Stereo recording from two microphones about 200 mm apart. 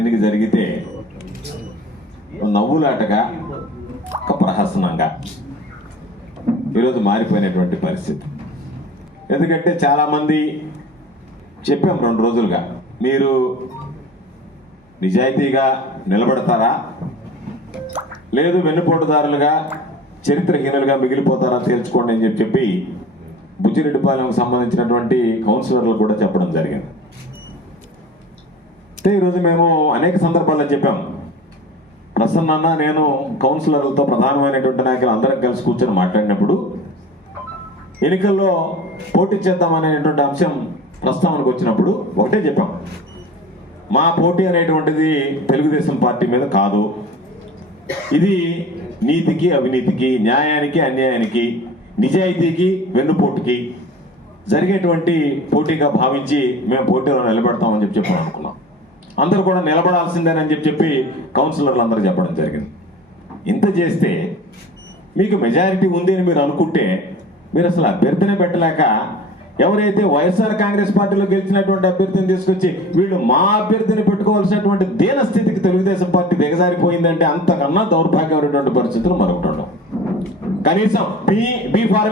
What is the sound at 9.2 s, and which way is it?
A man's voice, 45° left (ahead or behind).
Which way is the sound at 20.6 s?
35° left (ahead or behind).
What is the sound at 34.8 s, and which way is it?
Speech, 40° left (ahead or behind).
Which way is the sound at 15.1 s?
40° left (ahead or behind).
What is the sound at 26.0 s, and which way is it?
A man's voice, 55° left (ahead or behind).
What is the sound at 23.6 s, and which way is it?
A man's voice, 60° left (ahead or behind).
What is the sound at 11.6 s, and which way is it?
A man's voice, 45° left (ahead or behind).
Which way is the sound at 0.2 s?
40° left (ahead or behind).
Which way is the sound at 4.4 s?
50° left (ahead or behind).